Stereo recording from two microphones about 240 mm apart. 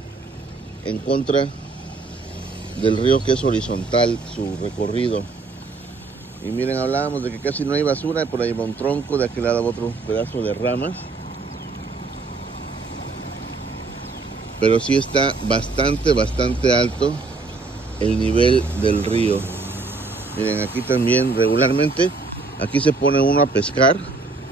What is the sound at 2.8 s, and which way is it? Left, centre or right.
Speech, left.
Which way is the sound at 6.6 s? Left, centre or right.
Centre.